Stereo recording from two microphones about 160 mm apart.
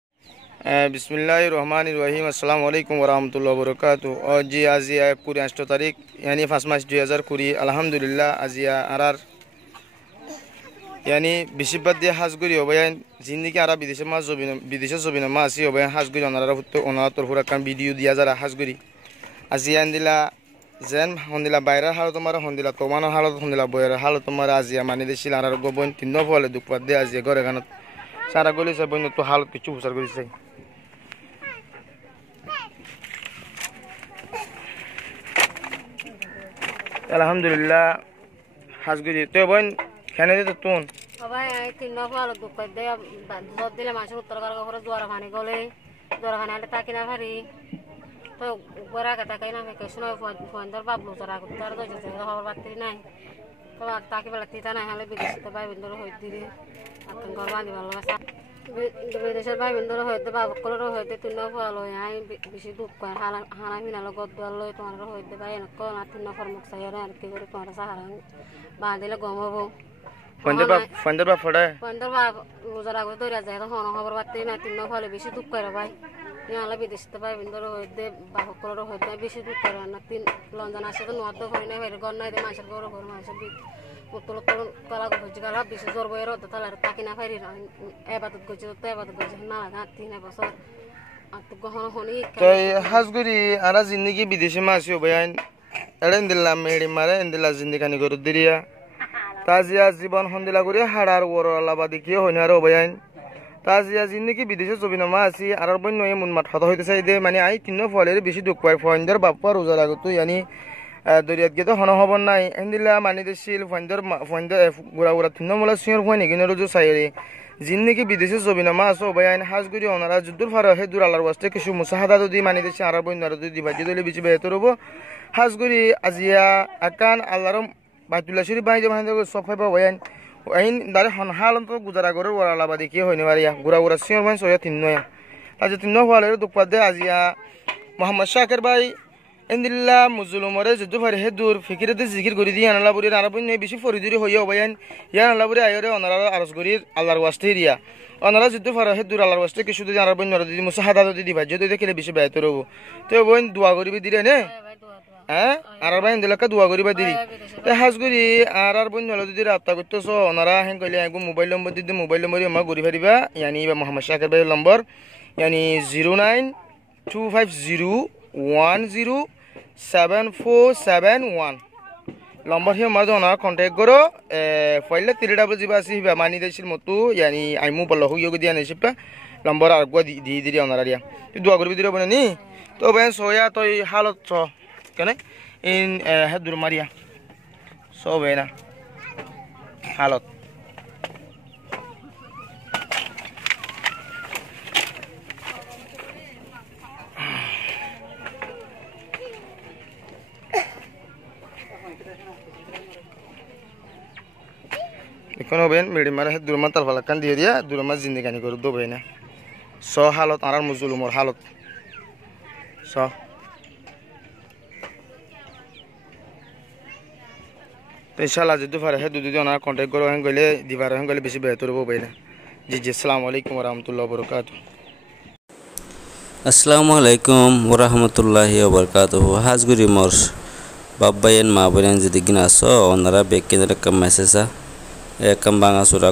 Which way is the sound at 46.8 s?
35° left (ahead or behind).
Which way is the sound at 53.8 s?
30° left (ahead or behind).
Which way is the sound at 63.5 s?
35° left (ahead or behind).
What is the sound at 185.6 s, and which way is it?
A man's voice, centre (ahead or behind).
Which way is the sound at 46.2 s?
15° left (ahead or behind).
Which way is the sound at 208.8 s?
10° left (ahead or behind).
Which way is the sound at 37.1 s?
15° left (ahead or behind).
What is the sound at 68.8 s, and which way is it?
Speech, 30° left (ahead or behind).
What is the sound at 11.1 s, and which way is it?
A man's voice, 5° right (ahead or behind).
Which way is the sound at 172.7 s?
5° left (ahead or behind).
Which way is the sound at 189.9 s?
5° left (ahead or behind).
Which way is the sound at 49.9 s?
20° left (ahead or behind).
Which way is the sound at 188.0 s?
5° left (ahead or behind).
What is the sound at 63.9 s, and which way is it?
A man's voice, 10° left (ahead or behind).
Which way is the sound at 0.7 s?
5° right (ahead or behind).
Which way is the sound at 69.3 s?
10° left (ahead or behind).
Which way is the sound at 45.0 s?
30° left (ahead or behind).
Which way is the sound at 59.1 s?
15° left (ahead or behind).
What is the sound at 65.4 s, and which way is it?
Speech, 35° left (ahead or behind).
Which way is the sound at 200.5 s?
15° right (ahead or behind).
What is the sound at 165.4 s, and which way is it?
A man's voice, 5° left (ahead or behind).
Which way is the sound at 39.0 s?
10° left (ahead or behind).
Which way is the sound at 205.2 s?
10° left (ahead or behind).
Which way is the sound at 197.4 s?
25° left (ahead or behind).